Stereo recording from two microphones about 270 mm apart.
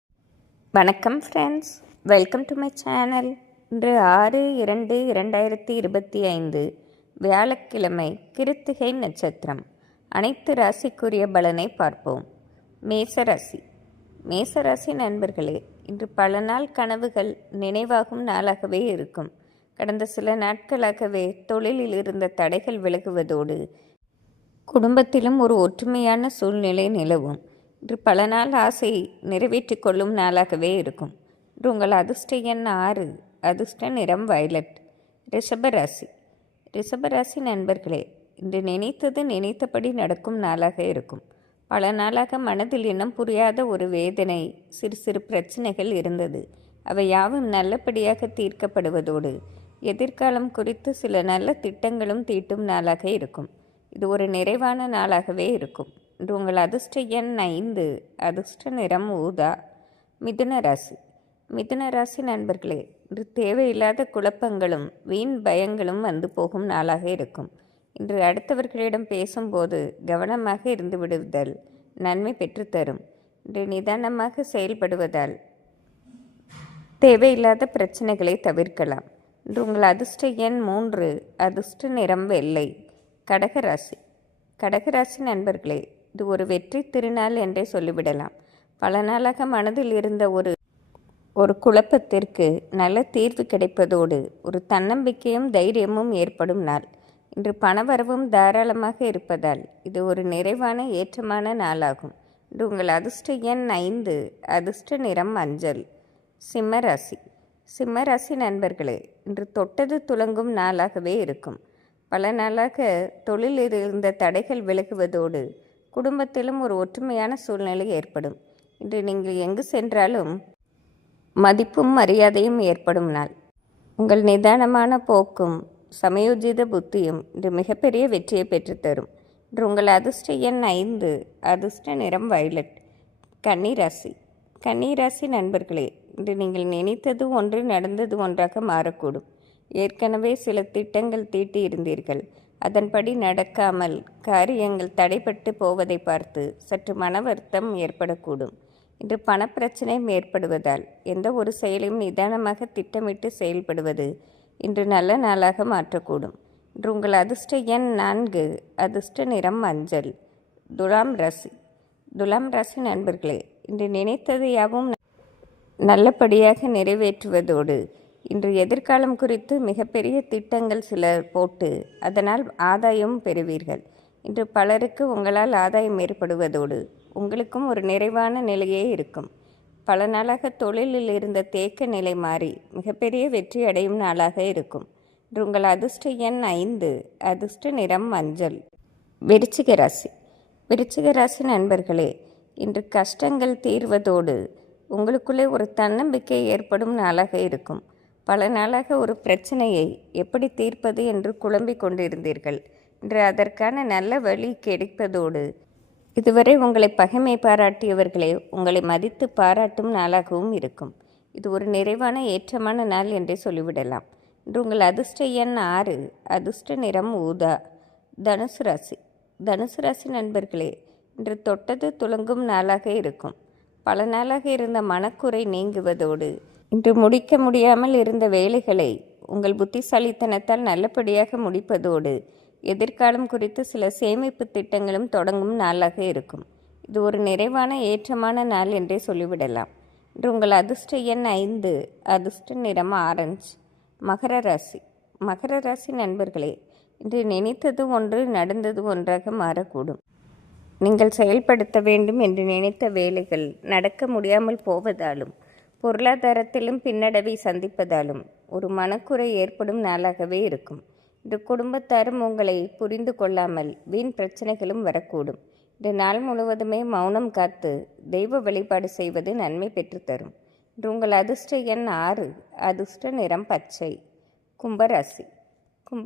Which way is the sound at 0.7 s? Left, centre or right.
Centre.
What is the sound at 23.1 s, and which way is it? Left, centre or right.
A woman's voice, centre.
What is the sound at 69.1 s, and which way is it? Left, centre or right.
A woman's voice, centre.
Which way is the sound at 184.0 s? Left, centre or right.
Centre.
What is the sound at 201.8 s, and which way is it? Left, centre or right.
A woman's voice, centre.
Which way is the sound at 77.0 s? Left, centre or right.
Centre.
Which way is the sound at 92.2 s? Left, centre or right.
Centre.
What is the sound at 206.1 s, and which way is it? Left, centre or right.
A woman's voice, centre.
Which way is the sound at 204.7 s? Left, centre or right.
Centre.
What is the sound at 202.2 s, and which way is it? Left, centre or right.
A woman's voice, centre.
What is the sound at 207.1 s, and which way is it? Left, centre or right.
A woman's voice, centre.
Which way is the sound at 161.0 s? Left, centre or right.
Centre.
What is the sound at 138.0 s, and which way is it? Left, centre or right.
A woman's voice, centre.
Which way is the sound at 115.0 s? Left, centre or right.
Centre.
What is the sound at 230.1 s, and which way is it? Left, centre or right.
A woman's voice, centre.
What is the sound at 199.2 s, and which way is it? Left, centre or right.
A woman's voice, left.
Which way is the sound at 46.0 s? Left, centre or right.
Centre.